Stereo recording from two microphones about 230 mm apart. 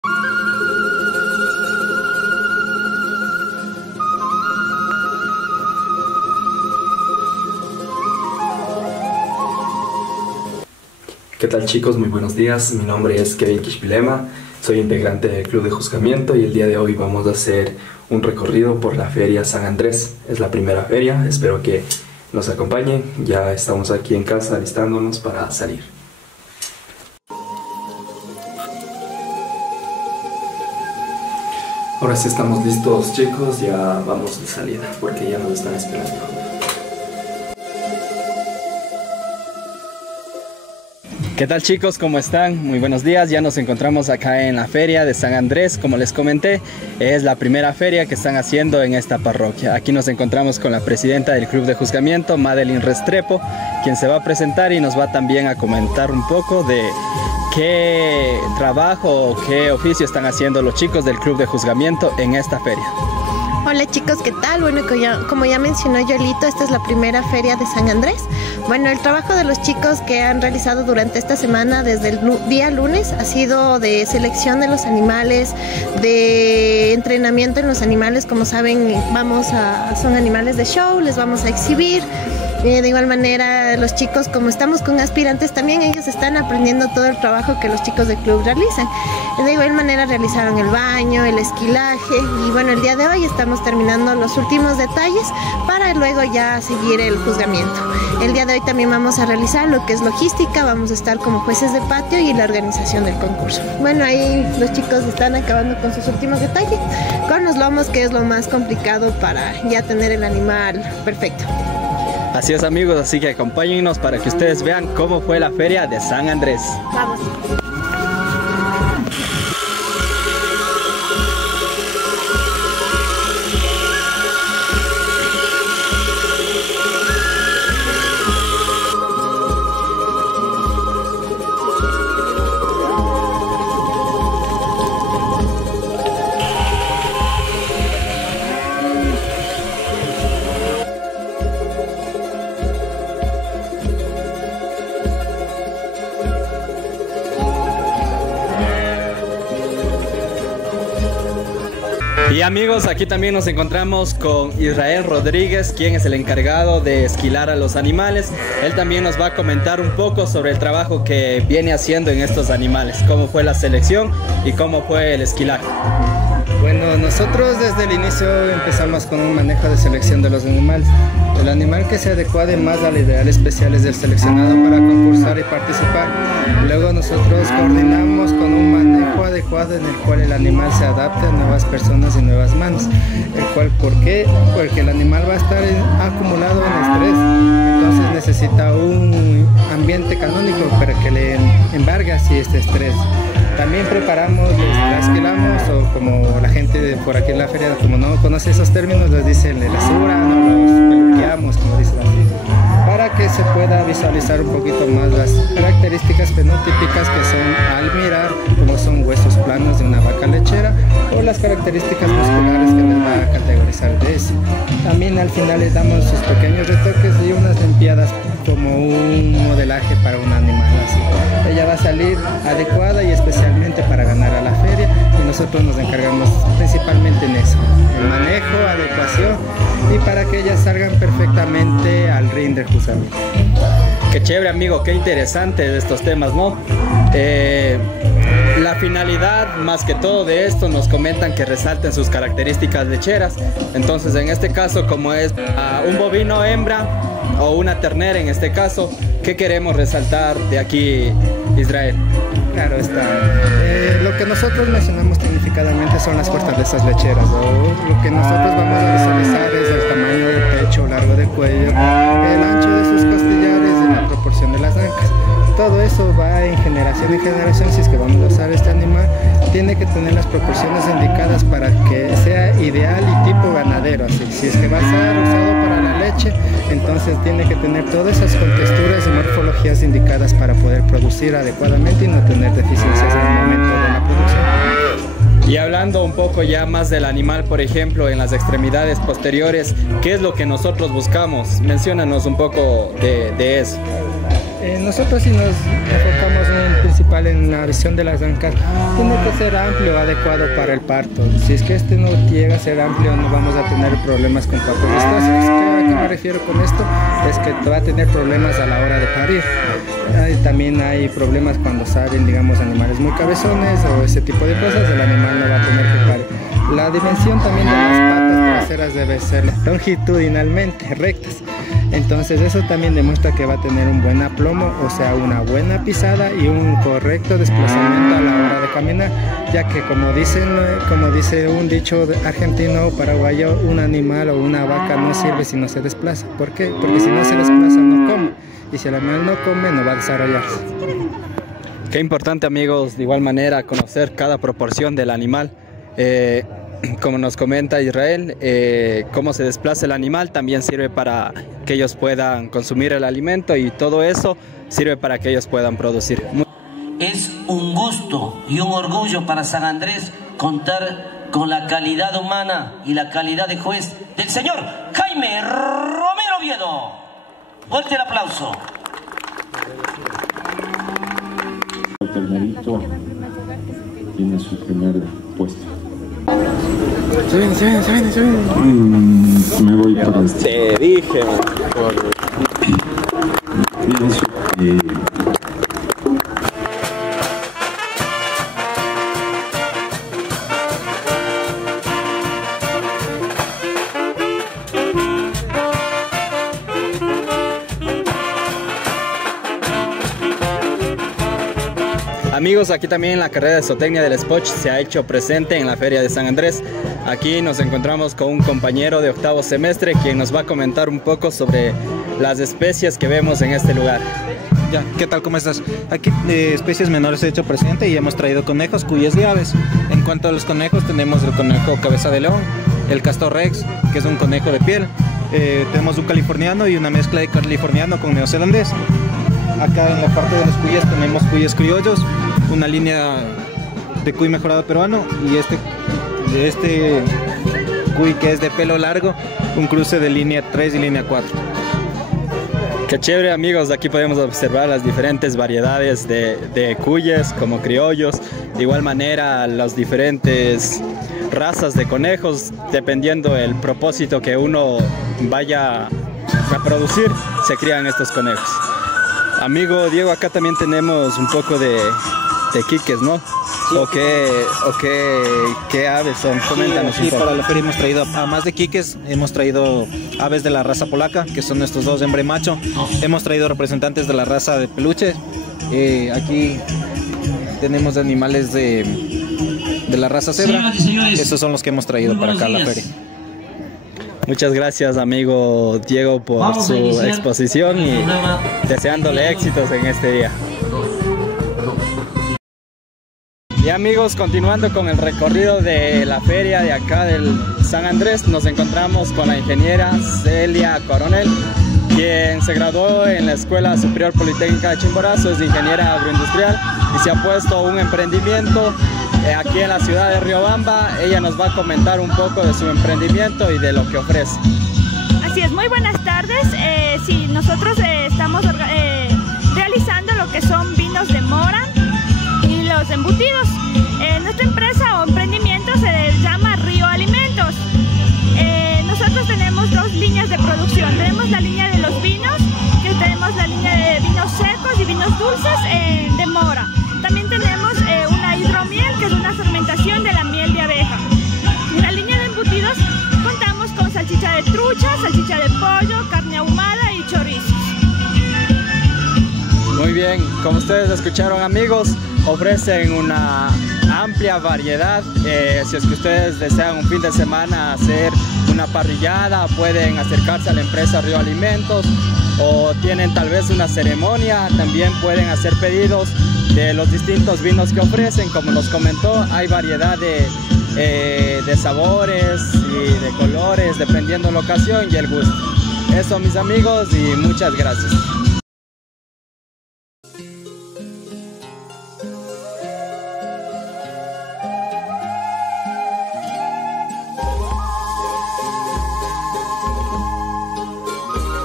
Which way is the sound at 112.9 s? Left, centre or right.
Left.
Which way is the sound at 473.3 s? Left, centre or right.
Left.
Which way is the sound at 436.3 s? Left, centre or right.
Left.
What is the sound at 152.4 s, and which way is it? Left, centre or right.
Speech, left.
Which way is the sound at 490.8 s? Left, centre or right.
Centre.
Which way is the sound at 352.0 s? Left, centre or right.
Left.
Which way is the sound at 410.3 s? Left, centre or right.
Left.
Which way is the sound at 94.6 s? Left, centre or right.
Left.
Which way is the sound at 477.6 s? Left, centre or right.
Left.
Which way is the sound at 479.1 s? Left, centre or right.
Right.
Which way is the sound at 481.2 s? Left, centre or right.
Left.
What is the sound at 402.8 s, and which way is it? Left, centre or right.
Speech, left.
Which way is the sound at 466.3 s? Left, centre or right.
Centre.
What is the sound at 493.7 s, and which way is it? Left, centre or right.
Speech, left.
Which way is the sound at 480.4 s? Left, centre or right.
Right.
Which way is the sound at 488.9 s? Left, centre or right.
Left.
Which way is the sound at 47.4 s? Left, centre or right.
Left.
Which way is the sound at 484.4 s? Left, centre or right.
Left.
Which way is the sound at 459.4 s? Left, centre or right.
Left.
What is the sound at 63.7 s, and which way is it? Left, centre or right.
Speech, left.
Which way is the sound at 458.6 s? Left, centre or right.
Centre.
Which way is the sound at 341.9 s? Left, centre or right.
Left.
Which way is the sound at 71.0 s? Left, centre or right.
Left.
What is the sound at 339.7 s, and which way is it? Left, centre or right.
Speech, left.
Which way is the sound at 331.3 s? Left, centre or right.
Left.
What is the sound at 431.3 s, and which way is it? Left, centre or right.
Speech, left.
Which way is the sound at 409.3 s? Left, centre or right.
Left.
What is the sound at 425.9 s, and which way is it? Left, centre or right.
Speech, left.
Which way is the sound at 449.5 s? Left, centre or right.
Left.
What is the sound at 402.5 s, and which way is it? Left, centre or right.
Speech, left.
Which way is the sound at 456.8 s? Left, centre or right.
Centre.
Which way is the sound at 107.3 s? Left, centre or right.
Left.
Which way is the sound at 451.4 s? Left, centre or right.
Left.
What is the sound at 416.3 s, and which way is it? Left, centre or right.
Speech, left.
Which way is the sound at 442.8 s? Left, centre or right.
Left.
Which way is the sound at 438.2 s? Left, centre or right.
Left.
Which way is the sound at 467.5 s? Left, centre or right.
Left.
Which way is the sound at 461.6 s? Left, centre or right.
Centre.